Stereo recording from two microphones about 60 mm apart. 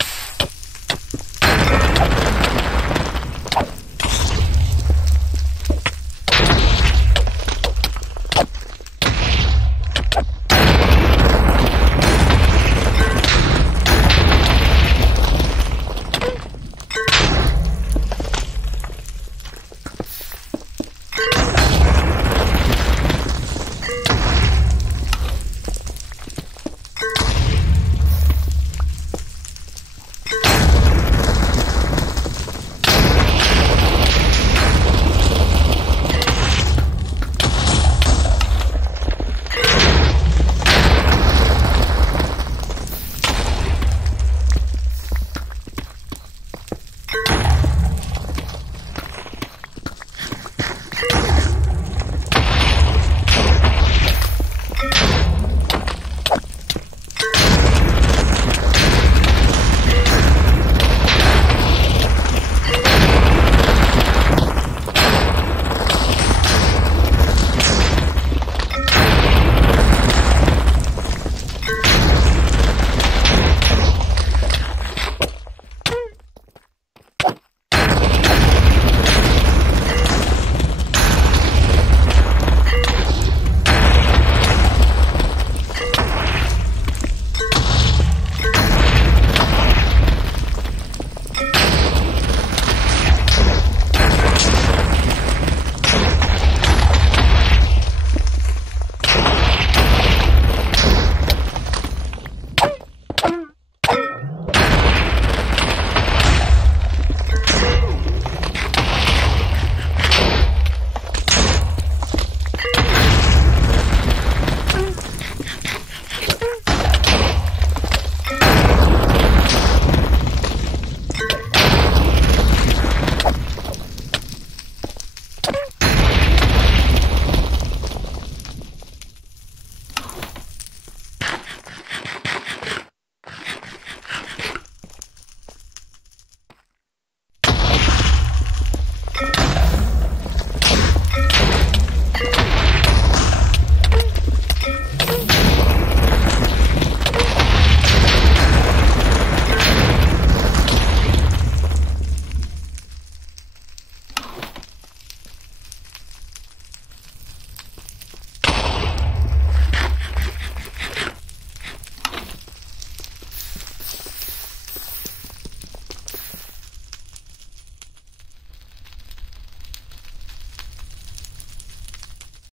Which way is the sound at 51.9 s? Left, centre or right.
Right.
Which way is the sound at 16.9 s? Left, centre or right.
Centre.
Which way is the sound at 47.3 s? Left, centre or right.
Right.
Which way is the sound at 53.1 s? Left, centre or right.
Left.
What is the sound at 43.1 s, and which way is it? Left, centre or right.
Gunshot, centre.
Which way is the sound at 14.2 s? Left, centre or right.
Centre.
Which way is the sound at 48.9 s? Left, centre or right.
Right.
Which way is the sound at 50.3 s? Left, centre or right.
Right.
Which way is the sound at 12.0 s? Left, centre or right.
Centre.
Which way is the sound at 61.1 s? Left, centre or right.
Centre.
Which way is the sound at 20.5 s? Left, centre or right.
Right.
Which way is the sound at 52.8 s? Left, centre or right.
Left.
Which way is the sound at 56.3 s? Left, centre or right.
Centre.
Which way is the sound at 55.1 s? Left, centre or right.
Left.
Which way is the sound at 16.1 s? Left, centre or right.
Centre.